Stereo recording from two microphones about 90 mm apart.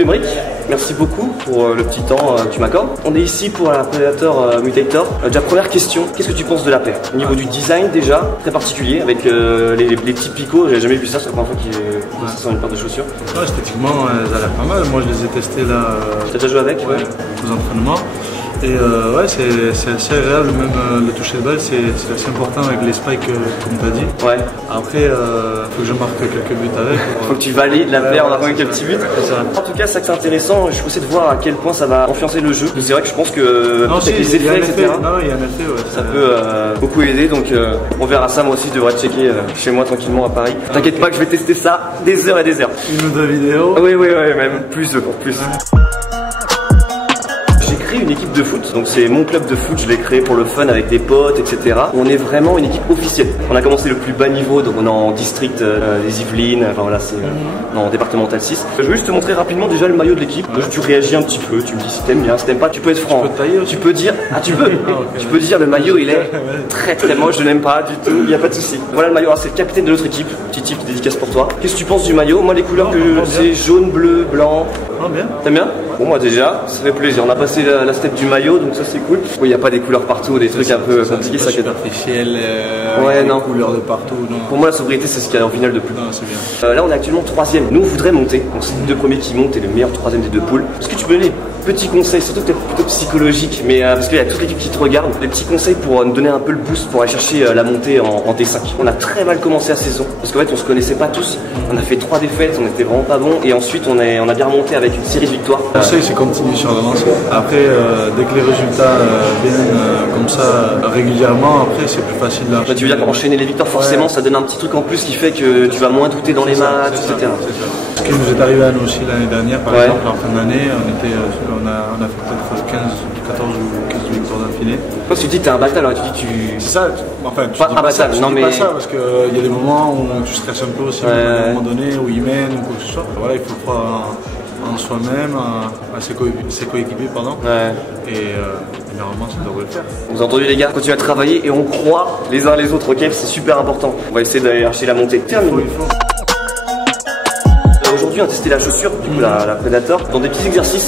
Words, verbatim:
Émeric, merci beaucoup pour le petit temps que tu m'accordes. On est ici pour un Predator Mutator. Déjà première question, qu'est-ce que tu penses de la paire? Au niveau du design déjà, très particulier avec euh, les, les, les petits picots, j'ai jamais vu ça, c'est la première fois qu'ils ouais. ça sur une paire de chaussures. Ouais, esthétiquement, ça a l'air pas mal, moi je les ai testés là. Tu as déjà joué avec? Ouais, aux entraînements. Et euh, ouais, c'est assez agréable, même euh, le toucher de balle, c'est assez important avec les spikes euh, comme tu as dit. Ouais. Après, il euh, faut que je marque quelques buts avec. Il faut que tu valides la paire en marquant quelques petits buts. En tout cas, c'est ça que c'est intéressant, je suis poussé de voir à quel point ça va influencer le jeu. C'est vrai que je pense que non, avec si, les effets, et cetera. Non, il y a un effet, ouais, ça peut euh, beaucoup aider, donc euh, on verra ça. Moi aussi, je devrais checker euh, chez moi tranquillement à Paris. T'inquiète pas que je vais tester ça des heures et des heures. Une ou deux vidéos. Oui, oui, oui, même plus, pour plus. Ouais. Une équipe de foot, donc c'est mon club de foot, je l'ai créé pour le fun avec des potes, et cetera. On est vraiment une équipe officielle. On a commencé le plus bas niveau, donc on est en district euh, des Yvelines, enfin voilà, c'est euh, en départemental six. Je vais juste te montrer rapidement déjà le maillot de l'équipe. Ouais. Tu réagis un petit peu, tu me dis si t'aimes bien, si t'aimes pas, tu peux être franc. Tu peux tailler aussi. Tu peux dire, ah tu peux, ah, okay. Tu peux dire le maillot il est très très moche, je n'aime pas du tout, il n'y a pas de souci. Voilà le maillot, c'est le capitaine de notre équipe, petit type de dédicace pour toi. Qu'est-ce que tu penses du maillot? Moi les couleurs non, que c'est jaune, bleu, blanc. Ah, bien. T'aimes bien? Bon moi déjà, ça fait plaisir, on a passé la, la step du maillot, donc ça c'est cool. Oui, il n'y a pas des couleurs partout, des trucs un peu compliqués, ça qui est artificiel, euh, ouais, non. Couleurs de partout, non. Pour moi la sobriété c'est ce qu'il y a en finale de plus. Non, c'est bien. Euh, là on est actuellement troisième, nous on voudrait monter, donc c'est les deux premiers qui montent et le meilleur troisième des deux poules. Est-ce que tu peux donner des petits conseils, surtout peut-être plutôt psychologiques, mais euh, parce qu'il y a toute l'équipe qui te regarde, des petits conseils pour euh, nous donner un peu le boost pour aller chercher euh, la montée en, en T cinq. On a très mal commencé la saison, parce qu'en fait on se connaissait pas tous, on a fait trois défaites, on était vraiment pas bon, et ensuite on, est, on a bien remonté avec une série de victoires. Le conseil c'est continuer sur la lancée. Après, euh, dès que les résultats euh, viennent euh, comme ça euh, régulièrement, après c'est plus facile là. Tu veux dire qu'enchaîner les victoires, forcément, ouais. Ça donne un petit truc en plus qui fait que tu vas moins douter dans les ça, matchs, et cetera. Ça, ce qui nous est arrivé à nous aussi l'année dernière, par ouais. exemple, en fin d'année, on, était, euh, on, a, on a fait peut-être quinze, quatorze ou quinze victoires d'affilée. Toi, tu dis que t'es un bâtard, alors tu dis que tu. C'est ça, tu... enfin, tu pas dis un pas, ça, tu non, dis mais... pas ça, parce qu'il euh, y a des moments où tu stresses un peu aussi, ouais. À un moment donné, où ils mènent ou quoi que ce soit. Voilà, il faut croire en, en soi-même, à, à ses coéquipiers, pardon. Ouais. Et euh, généralement, ça devrait le faire. Vous avez entendu les gars, continuez à travailler et on croit les uns les autres, ok? C'est super important. On va essayer d'aller chercher la montée. Terminé. Aujourd'hui, on a testé la chaussure, du coup, mmh. la, la Predator, dans des petits exercices.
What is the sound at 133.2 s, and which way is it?
Speech, 15° right (ahead or behind).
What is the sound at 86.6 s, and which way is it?
A man's voice, 10° left (ahead or behind).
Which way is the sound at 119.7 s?
Centre (ahead or behind).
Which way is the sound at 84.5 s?
15° left (ahead or behind).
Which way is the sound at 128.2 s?
10° left (ahead or behind).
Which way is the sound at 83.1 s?
10° left (ahead or behind).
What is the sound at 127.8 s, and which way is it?
A man's voice, 15° right (ahead or behind).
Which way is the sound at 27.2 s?
15° left (ahead or behind).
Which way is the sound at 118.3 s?
15° right (ahead or behind).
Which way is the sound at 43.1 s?
15° right (ahead or behind).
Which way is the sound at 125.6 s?
10° left (ahead or behind).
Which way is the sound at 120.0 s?
10° right (ahead or behind).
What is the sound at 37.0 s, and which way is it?
A man's voice, 15° left (ahead or behind).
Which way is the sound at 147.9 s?
10° left (ahead or behind).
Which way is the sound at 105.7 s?
15° right (ahead or behind).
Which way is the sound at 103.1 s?
10° left (ahead or behind).